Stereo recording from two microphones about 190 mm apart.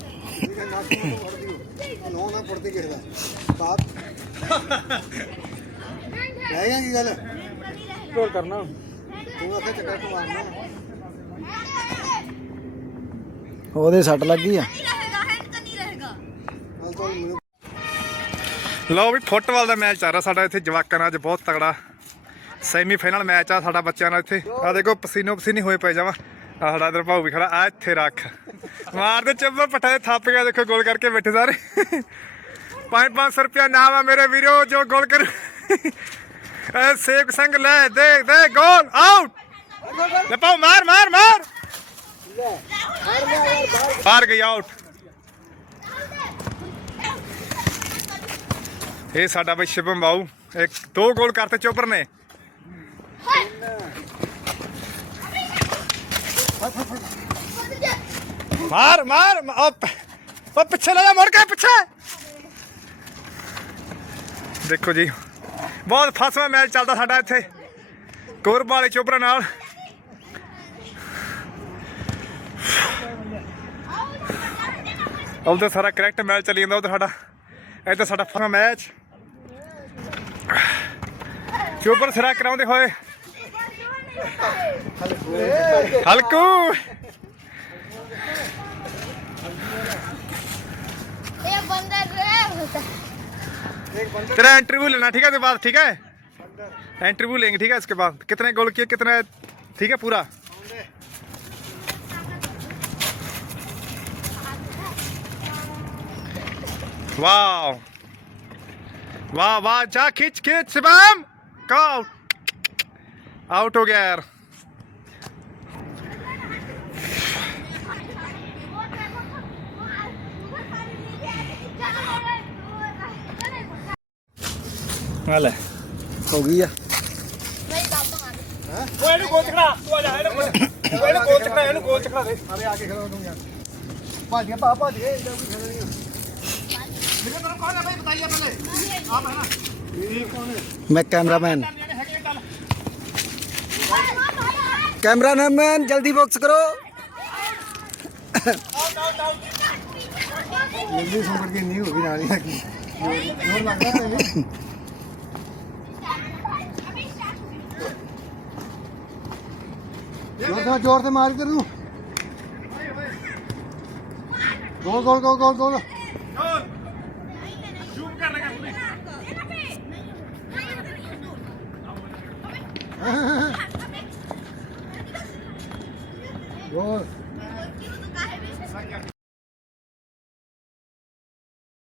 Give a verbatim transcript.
ਨੌ ਨਾ ਪੜਦੇ ਕਿਸੇ ਦਾ ਬਾਤ ਰਹਿ ਗਿਆ ਕੀ ਗੱਲ ਢੋਲ ਕਰਨਾ ਤੂੰ ਆਖੇ ਚੱਕਰ ਤੋਂ ਮਾਰਨਾ ਉਹਦੇ ਸੱਟ ਲੱਗੀ ਆ ਲਓ ਵੀ ਫੁੱਟਬਾਲ ਦਾ ਮੈਚ ਚੱਲ ਰਿਹਾ ਸਾਡਾ ਇੱਥੇ ਜਵਾਕਾਂ ਨਾਲ ਅੱਜ ਬਹੁਤ ਤਗੜਾ ਸੈਮੀ ਫਾਈਨਲ ਮੈਚ ਆ ਸਾਡਾ ਬੱਚਿਆਂ ਨਾਲ ਇੱਥੇ ਆ ਦੇਖੋ ਪਸੀਨੋ ਪਸੀਨੀ ਹੋਏ ਪਏ ਜਾਵਾ ਆ ਸਾਡਾ ਇਧਰ ਭਾਊ ਵੀ ਖੜਾ ਆ ਇੱਥੇ ਰੱਖ ਮਾਰਦੇ ਚੱਬਾ ਪੱਠਾ ਥੱਪ ਗਿਆ ਦੇਖੋ ਗੋਲ ਕਰਕੇ ਬੈਠੇ ਸਾਰੇ ਪੰਜ ਪੰਜ ਸੌ ਰੁਪਇਆ ਨਾਮ ਆ ਮੇਰੇ ਵੀਰੋ ਜੋ ਗੋਲ ਕਰ ਸੇਵਕ ਸਿੰਘ ਲੈ ਦੇਖ ਦੇ ਗੋਲ ਆਊਟ ਲੈ ਭਾਊ ਮਾਰ ਮਾਰ ਮਾਰ ਬਾਹਰ ਗਈ ਆਊਟ ਇਹ ਸਾਡਾ ਬਈ ਸ਼ਿਵਮ ਬਾਊ ਇੱਕ ਦੋ ਗੋਲ ਕਰਤੇ ਚੋਪਰ ਨੇ ਮਾਰ ਮਾਰ ਉਹ ਪਿੱਛੇ ਲੈ ਜਾ ਮੁੜ ਕੇ ਪਿੱਛੇ ਦੇਖੋ ਜੀ ਬਹੁਤ ਫਸਵਾ ਮੈਚ ਚੱਲਦਾ ਸਾਡਾ ਇੱਥੇ ਕੋਰਬਾ ਵਾਲੇ ਚੋਪਰਾਂ ਨਾਲ ਉਧਰ ਸਾਰਾ ਕਰੈਕਟ ਮੈਚ ਚੱਲੀ ਜਾਂਦਾ ਉਧਰ ਸਾਡਾ ਇੱਧਰ ਸਾਡਾ ਫਸਵਾ ਮੈਚ ਚੋਪਰ ਸਿਰਾ ਕਰਾਉਂਦੇ ਹੋਏ ਹਲਕੂ तेरा इंटरव्यू लेना ठीक है इसके बाद ठीक है इंटरव्यू लेंगे ठीक है इसके बाद कितने गोल किए कितने ठीक है पूरा वाह वाह वाह जा खींच खींच शिवम आउट हो गया यार ਲੈ ਹੋ ਗਈ ਆ ਓਏ ਇਹਨੂੰ ਗੋਲ ਚਕੜਾ ਤੂੰ ਆ ਜਾ ਇਹਨੂੰ ਇਹਨੂੰ ਗੋਲ ਚਕੜਾ ਇਹਨੂੰ ਗੋਲ ਚਕੜਾ ਦੇ ਅਰੇ ਆ ਕੇ ਖੜਾ ਤੂੰ ਯਾਰ ਭੱਜ ਗਿਆ ਭਾ ਭੱਜ ਗਿਆ ਇਹਦਾ ਕੋਈ ਖੜਾ ਨਹੀਂ ਮੇਰੇ ਤਰਫ ਕੌਣ ਹੈ ਭਾਈ ਬਤਾਈਏ ਪਹਿਲੇ ਆਪ ਹੈ ਨਾ ਇਹ ਕੌਣ ਹੈ मैं कैमरामैन कैमरामैन जल्दी बॉक्स करो जल्दी समझ के नहीं होगी नाली लगी जोर लग रहा है जोर से जोर से मार कर दूं गोल गोल गोल गोल गोल जूम कर लगा तूने गोल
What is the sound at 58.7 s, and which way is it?
A man's voice, 30° right (ahead or behind).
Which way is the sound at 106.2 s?
15° right (ahead or behind).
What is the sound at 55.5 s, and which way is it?
Horse, 20° right (ahead or behind).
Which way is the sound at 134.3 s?
5° left (ahead or behind).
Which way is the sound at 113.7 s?
20° right (ahead or behind).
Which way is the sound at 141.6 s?
30° right (ahead or behind).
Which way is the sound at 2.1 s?
45° left (ahead or behind).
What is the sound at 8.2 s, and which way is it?
Speech, 15° left (ahead or behind).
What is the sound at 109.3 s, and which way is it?
A man's voice, 20° right (ahead or behind).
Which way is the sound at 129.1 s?
15° right (ahead or behind).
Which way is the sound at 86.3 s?
30° right (ahead or behind).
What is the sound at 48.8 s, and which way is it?
Speech, 5° right (ahead or behind).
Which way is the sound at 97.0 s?
15° right (ahead or behind).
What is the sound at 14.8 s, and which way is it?
Vehicle, 5° right (ahead or behind).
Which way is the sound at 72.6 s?
10° right (ahead or behind).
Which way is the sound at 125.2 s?
40° right (ahead or behind).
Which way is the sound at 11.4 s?
15° left (ahead or behind).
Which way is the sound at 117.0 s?
10° right (ahead or behind).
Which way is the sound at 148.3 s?
5° right (ahead or behind).